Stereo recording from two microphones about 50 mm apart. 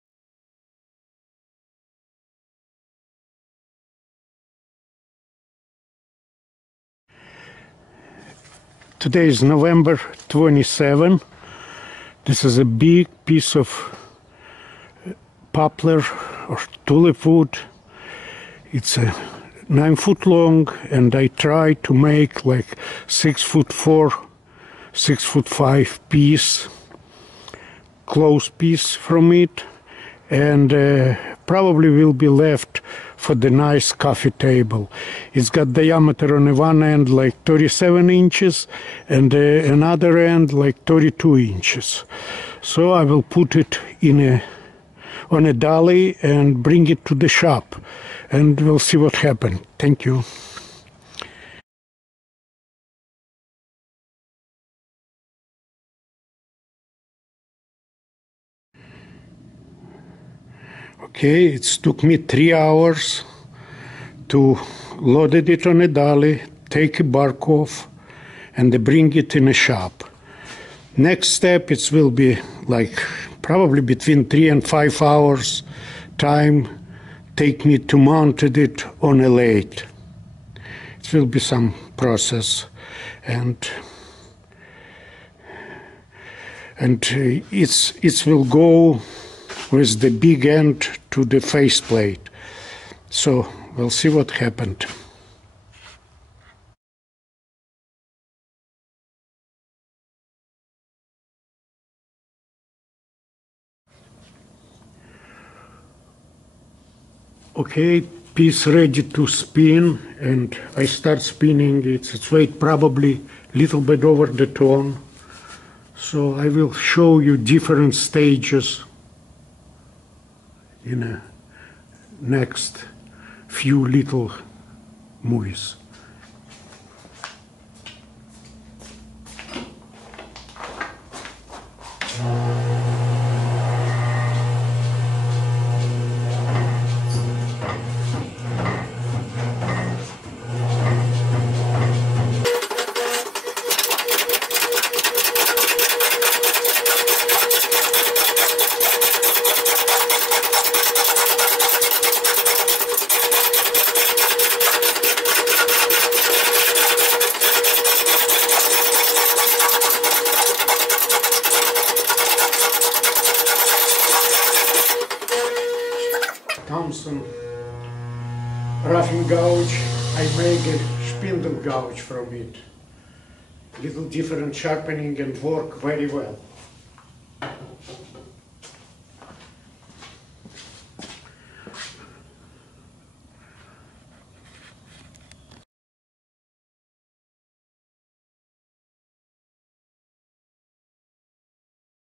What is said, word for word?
Today is November twenty-seventh. This is a big piece of poplar or tulip wood. It's a nine foot long, and I try to make like six foot four, six foot five piece, close piece from it, and uh, probably will be left for the nice coffee table. It's got diameter on the one end like thirty-seven inches, and uh, another end like thirty-two inches. So I will put it in a on a dolly and bring it to the shop, and we'll see what happens. Thank you. Okay, it took me three hours to load it on a dolly, take a bark off, and bring it in a shop. Next step, it will be like probably between three and five hours time take me to mount it on a lathe. It will be some process, and and it's it will go with the big end to the faceplate. So we'll see what happened. Okay, piece ready to spin, and I start spinning. It's, it's weight probably a little bit over the ton. So I will show you different stages in a next few little movies. Thompson roughing gouge. I make a spindle gouge from it. Little different sharpening and work very well.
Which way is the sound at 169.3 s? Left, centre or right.
Centre.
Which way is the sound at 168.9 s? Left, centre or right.
Centre.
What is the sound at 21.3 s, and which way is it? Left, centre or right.
Speech, left.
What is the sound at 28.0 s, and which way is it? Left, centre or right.
Speech, left.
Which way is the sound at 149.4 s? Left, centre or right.
Centre.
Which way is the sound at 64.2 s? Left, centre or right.
Centre.